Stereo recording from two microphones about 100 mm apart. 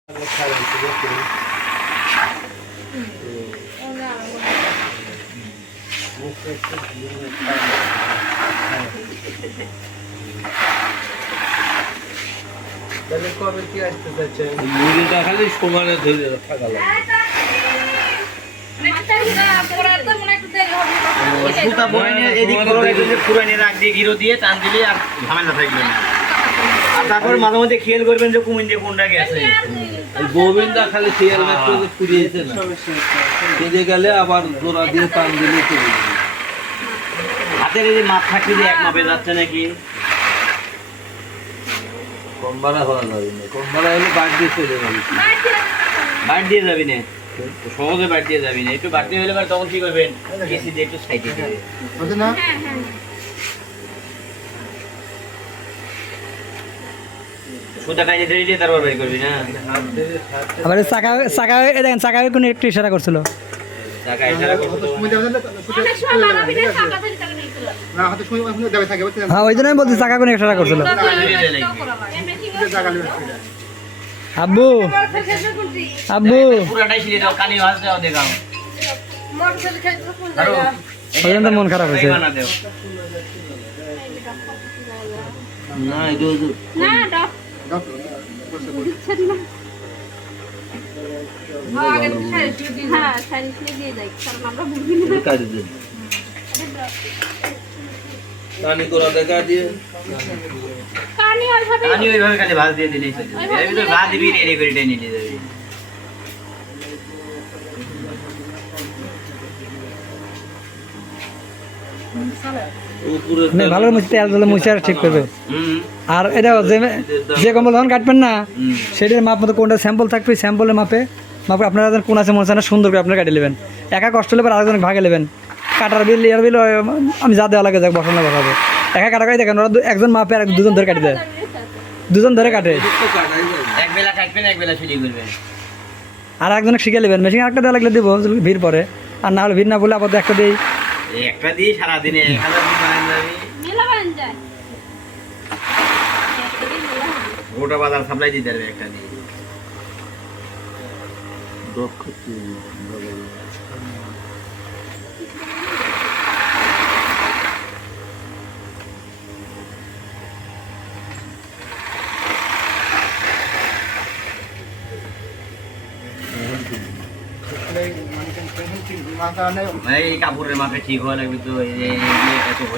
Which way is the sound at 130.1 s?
25° left (ahead or behind).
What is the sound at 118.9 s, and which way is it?
A man's voice, 40° left (ahead or behind).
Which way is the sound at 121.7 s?
10° left (ahead or behind).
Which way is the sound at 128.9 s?
5° left (ahead or behind).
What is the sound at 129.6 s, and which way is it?
A man's voice, 5° left (ahead or behind).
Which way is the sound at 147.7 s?
20° left (ahead or behind).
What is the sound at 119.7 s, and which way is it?
Speech, 20° left (ahead or behind).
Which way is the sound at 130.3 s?
15° left (ahead or behind).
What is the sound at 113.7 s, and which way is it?
A man's voice, 20° left (ahead or behind).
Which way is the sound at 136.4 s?
5° left (ahead or behind).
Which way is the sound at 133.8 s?
50° left (ahead or behind).